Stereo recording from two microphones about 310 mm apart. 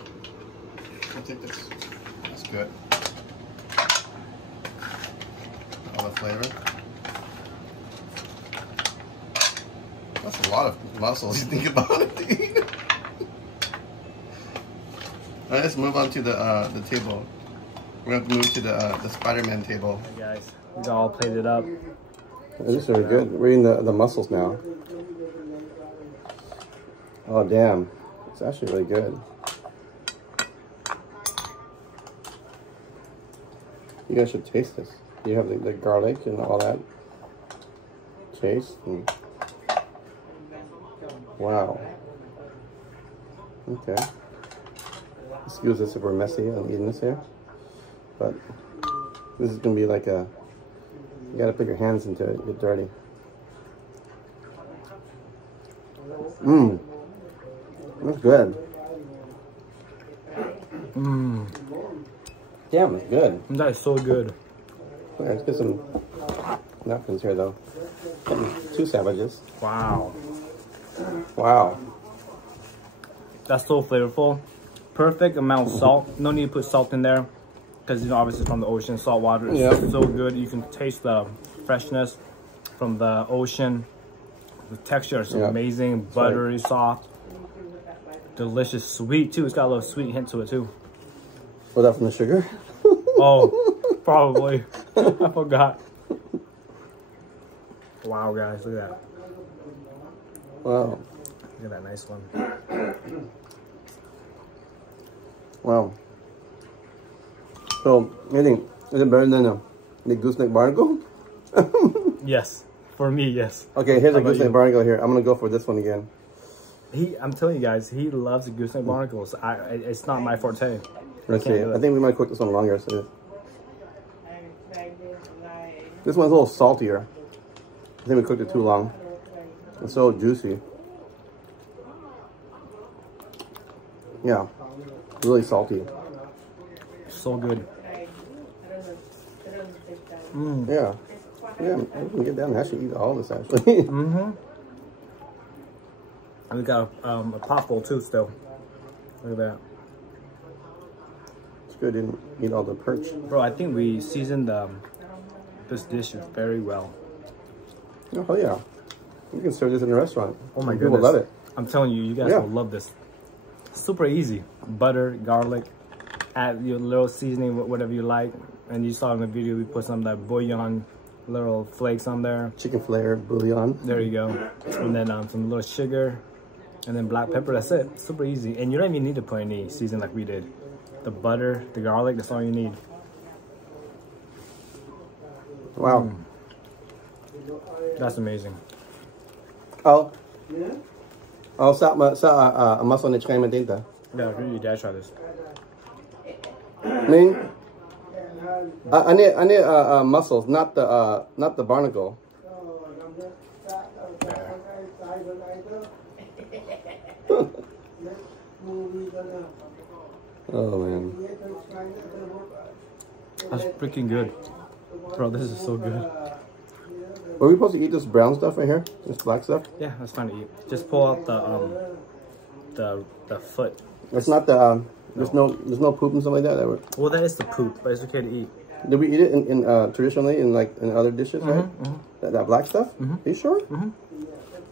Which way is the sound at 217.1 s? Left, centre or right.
Centre.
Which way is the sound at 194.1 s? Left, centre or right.
Centre.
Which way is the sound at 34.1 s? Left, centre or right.
Centre.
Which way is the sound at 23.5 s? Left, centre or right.
Centre.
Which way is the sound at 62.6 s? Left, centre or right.
Centre.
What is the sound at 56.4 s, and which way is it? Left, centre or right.
Speech, centre.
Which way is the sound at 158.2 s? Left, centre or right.
Centre.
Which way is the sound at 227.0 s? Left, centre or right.
Centre.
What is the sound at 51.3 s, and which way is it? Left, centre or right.
Speech, centre.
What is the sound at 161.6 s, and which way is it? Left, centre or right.
Speech, centre.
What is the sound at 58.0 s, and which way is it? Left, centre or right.
Speech, centre.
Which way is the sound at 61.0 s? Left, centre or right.
Centre.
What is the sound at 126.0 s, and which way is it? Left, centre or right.
Speech, centre.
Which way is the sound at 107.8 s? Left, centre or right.
Centre.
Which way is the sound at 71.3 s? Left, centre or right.
Centre.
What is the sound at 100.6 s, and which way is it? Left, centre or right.
Speech, centre.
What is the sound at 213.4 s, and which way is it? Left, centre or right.
A man's voice, centre.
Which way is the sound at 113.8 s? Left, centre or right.
Centre.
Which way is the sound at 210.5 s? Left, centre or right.
Centre.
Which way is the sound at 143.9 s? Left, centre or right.
Centre.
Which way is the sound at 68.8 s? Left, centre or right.
Centre.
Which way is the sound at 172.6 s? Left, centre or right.
Centre.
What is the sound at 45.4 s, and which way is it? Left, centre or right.
A man's voice, centre.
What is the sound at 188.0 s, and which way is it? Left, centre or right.
A man's voice, centre.